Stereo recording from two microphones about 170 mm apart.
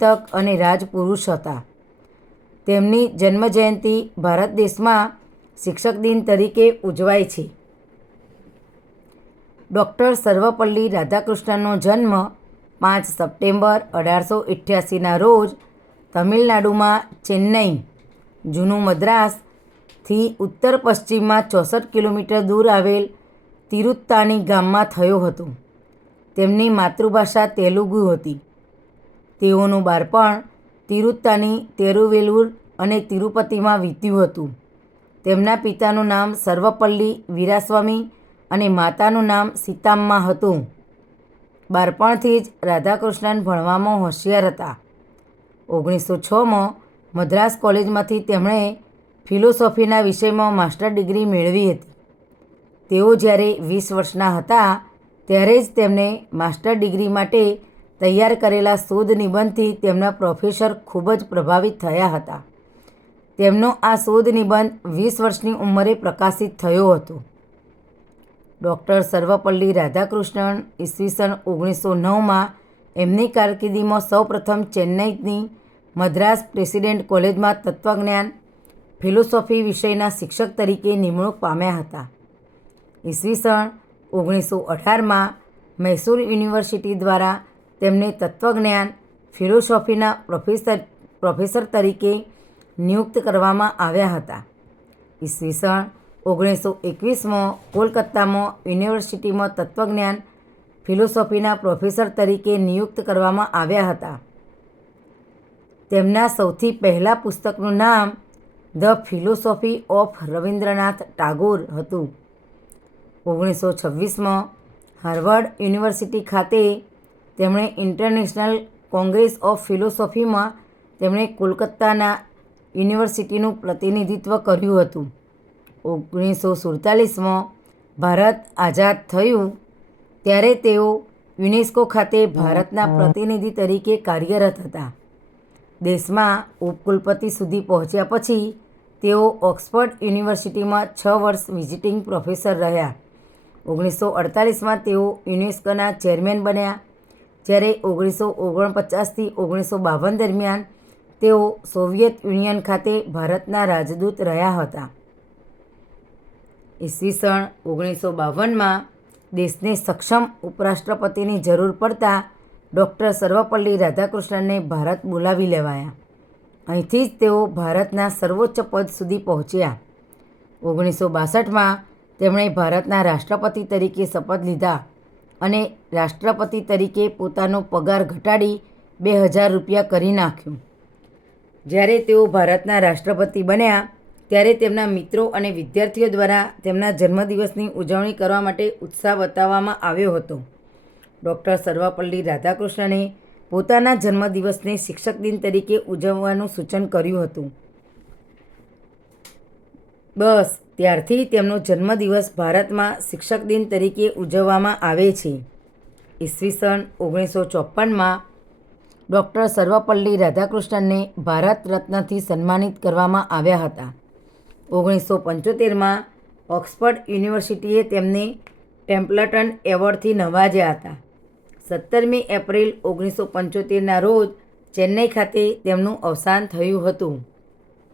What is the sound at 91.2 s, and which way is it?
Speech, 15° right (ahead or behind).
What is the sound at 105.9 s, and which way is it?
Speech, 15° right (ahead or behind).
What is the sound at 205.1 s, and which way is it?
Speech, 15° right (ahead or behind).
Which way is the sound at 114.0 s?
15° right (ahead or behind).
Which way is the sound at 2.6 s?
15° right (ahead or behind).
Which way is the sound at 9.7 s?
15° right (ahead or behind).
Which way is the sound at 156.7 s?
15° right (ahead or behind).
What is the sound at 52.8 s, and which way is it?
A woman's voice, 15° right (ahead or behind).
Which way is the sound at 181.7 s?
10° right (ahead or behind).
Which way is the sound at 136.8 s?
15° right (ahead or behind).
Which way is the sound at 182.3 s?
10° right (ahead or behind).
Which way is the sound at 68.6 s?
20° right (ahead or behind).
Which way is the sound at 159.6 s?
15° right (ahead or behind).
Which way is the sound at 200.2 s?
10° right (ahead or behind).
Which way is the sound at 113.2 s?
15° right (ahead or behind).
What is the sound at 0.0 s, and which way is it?
Speech, 15° right (ahead or behind).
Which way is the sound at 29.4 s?
15° right (ahead or behind).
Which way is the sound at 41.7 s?
15° right (ahead or behind).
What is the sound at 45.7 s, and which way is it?
A woman's voice, 15° right (ahead or behind).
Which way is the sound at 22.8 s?
15° right (ahead or behind).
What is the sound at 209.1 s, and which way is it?
Speech, 25° right (ahead or behind).